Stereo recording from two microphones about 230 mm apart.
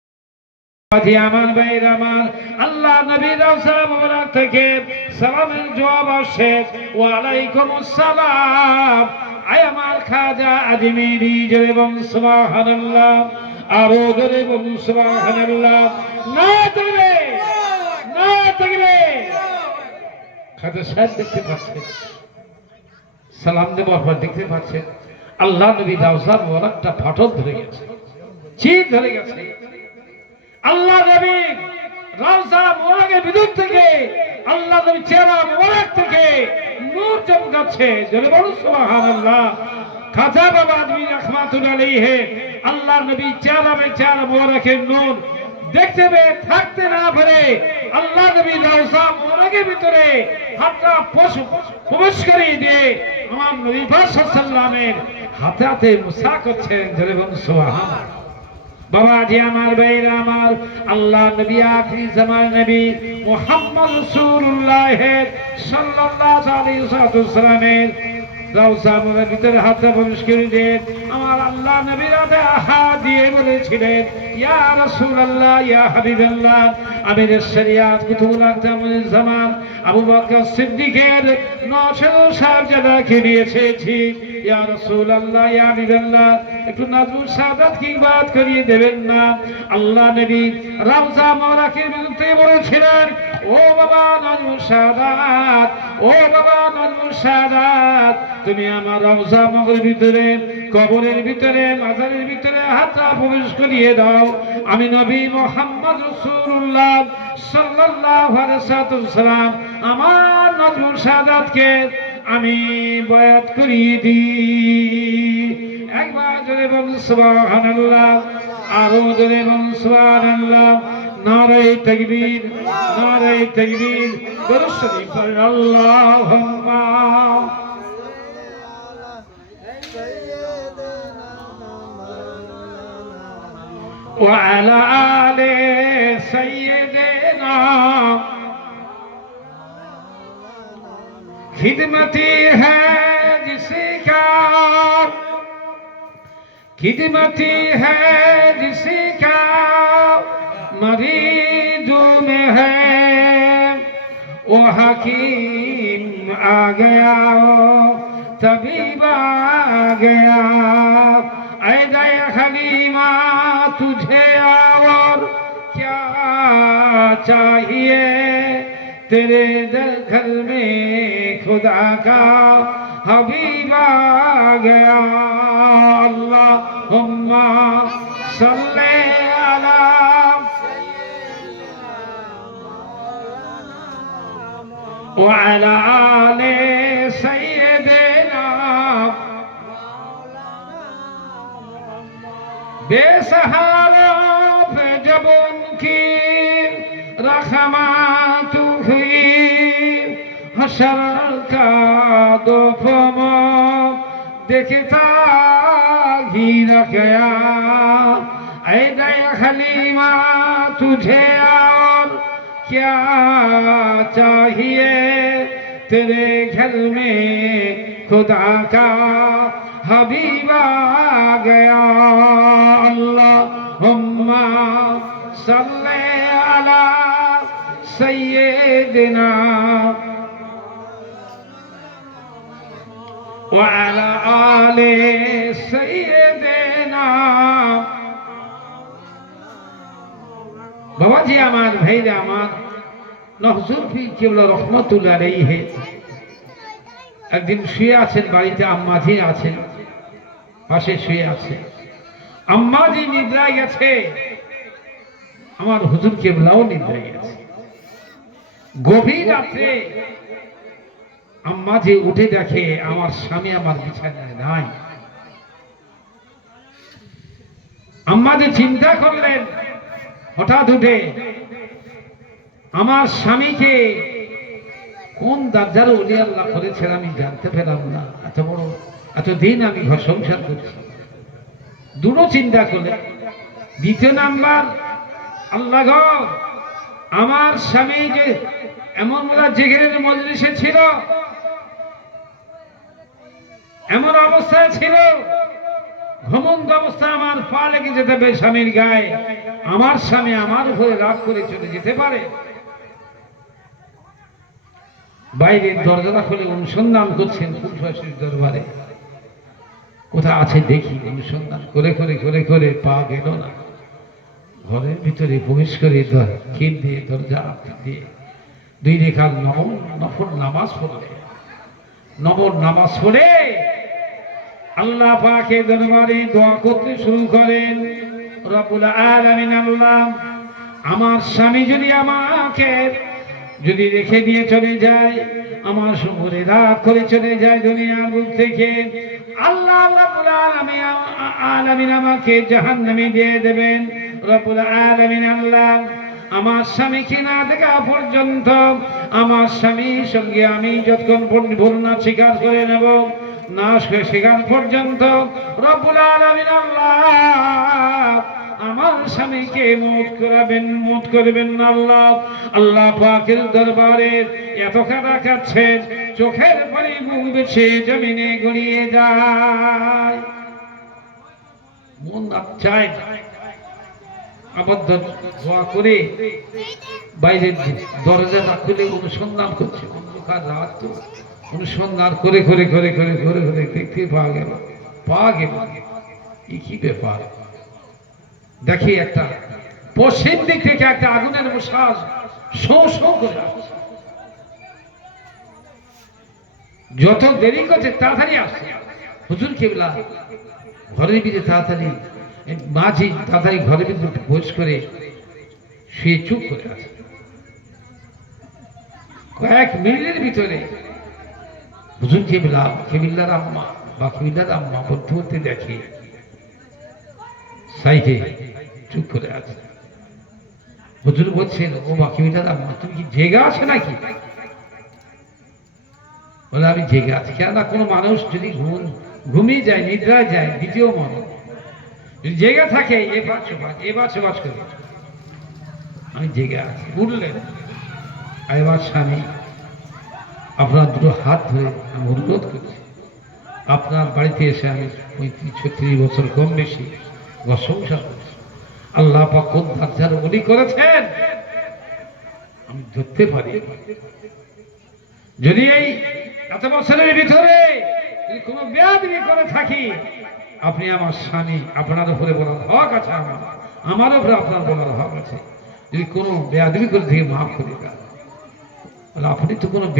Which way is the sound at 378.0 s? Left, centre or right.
Left.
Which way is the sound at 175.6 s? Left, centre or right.
Left.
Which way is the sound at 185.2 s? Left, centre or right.
Left.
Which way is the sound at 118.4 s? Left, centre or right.
Centre.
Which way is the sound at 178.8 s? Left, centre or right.
Left.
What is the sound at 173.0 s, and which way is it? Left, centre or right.
Mantra, left.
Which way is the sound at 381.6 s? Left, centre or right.
Left.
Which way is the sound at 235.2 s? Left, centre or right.
Left.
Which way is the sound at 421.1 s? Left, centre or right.
Left.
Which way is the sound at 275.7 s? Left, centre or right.
Left.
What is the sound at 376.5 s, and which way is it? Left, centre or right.
A child's voice, centre.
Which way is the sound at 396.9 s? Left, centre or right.
Left.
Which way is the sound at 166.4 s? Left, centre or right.
Left.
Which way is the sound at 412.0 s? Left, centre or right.
Left.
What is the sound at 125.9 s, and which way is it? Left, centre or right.
Music, left.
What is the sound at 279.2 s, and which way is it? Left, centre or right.
A man's voice, left.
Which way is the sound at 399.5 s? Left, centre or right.
Left.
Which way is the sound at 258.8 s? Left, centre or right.
Left.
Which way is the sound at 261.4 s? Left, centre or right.
Left.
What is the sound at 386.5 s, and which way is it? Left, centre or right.
A man's voice, left.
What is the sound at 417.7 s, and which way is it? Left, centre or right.
A man's voice, left.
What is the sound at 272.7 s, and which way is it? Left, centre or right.
A man's voice, left.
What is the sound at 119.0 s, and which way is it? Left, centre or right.
Music, left.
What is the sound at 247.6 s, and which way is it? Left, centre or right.
A man's voice, left.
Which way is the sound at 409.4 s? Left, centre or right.
Left.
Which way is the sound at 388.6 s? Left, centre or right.
Left.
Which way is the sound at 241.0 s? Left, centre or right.
Left.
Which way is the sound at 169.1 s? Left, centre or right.
Left.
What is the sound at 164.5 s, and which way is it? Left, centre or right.
Music, left.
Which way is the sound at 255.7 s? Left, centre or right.
Left.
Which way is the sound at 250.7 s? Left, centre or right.
Left.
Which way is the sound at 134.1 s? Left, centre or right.
Left.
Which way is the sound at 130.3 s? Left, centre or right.
Centre.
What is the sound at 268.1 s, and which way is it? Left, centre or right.
A man's voice, left.